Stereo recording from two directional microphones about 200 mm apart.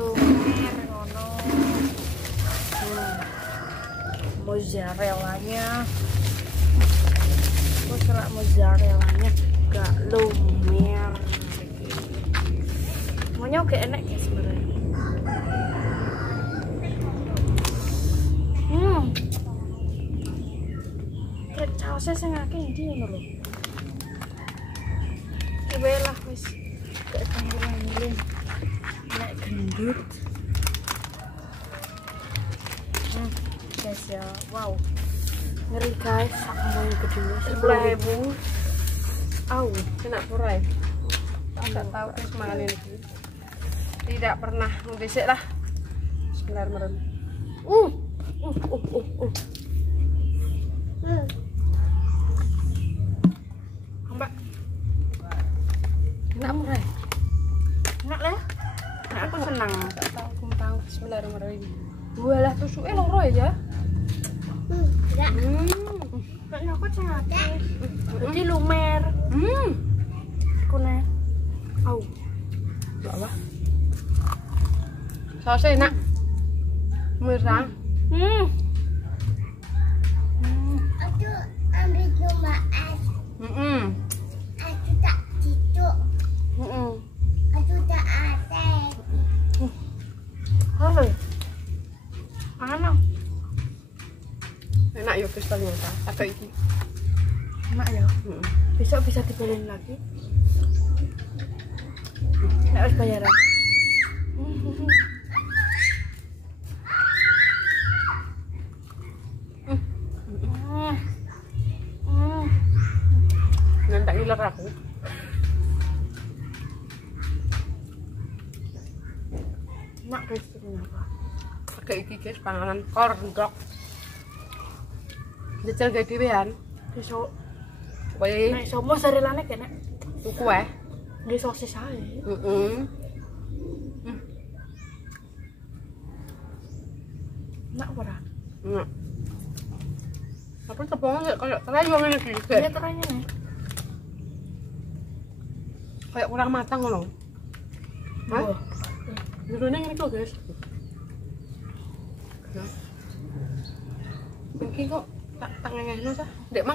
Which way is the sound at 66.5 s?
5° left (ahead or behind).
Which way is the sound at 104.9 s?
50° left (ahead or behind).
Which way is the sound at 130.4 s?
5° right (ahead or behind).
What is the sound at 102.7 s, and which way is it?
Speech, 10° left (ahead or behind).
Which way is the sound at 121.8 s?
5° right (ahead or behind).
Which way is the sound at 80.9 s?
55° left (ahead or behind).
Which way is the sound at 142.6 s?
10° left (ahead or behind).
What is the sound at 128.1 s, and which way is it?
Speech, 5° right (ahead or behind).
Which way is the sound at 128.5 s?
10° left (ahead or behind).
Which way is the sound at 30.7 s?
15° left (ahead or behind).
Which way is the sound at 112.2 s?
10° left (ahead or behind).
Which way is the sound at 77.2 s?
5° right (ahead or behind).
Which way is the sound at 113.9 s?
5° right (ahead or behind).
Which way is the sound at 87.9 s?
55° left (ahead or behind).